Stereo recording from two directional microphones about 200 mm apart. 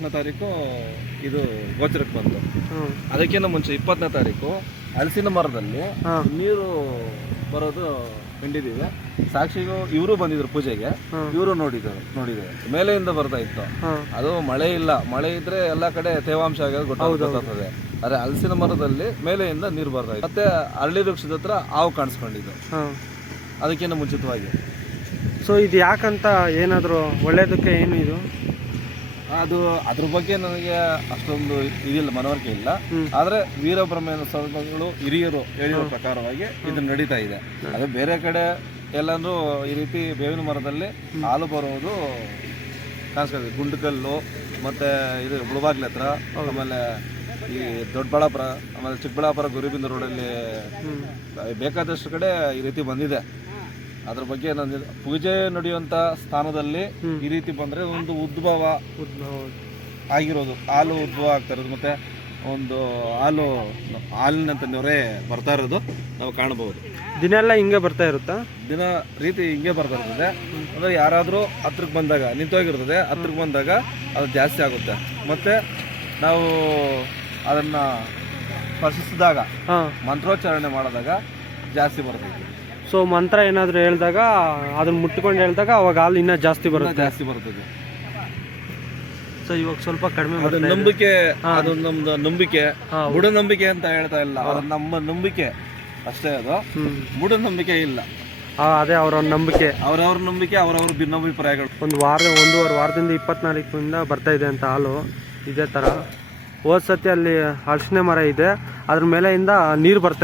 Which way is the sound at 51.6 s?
Centre (ahead or behind).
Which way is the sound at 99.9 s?
80° right.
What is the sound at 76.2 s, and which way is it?
Speech, 50° right (ahead or behind).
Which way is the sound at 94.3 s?
15° right (ahead or behind).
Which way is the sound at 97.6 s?
75° right (ahead or behind).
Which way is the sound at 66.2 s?
45° right (ahead or behind).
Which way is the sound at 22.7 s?
10° right (ahead or behind).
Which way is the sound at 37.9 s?
40° right (ahead or behind).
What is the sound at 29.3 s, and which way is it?
Speech, 60° right (ahead or behind).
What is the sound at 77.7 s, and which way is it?
Speech, 20° right (ahead or behind).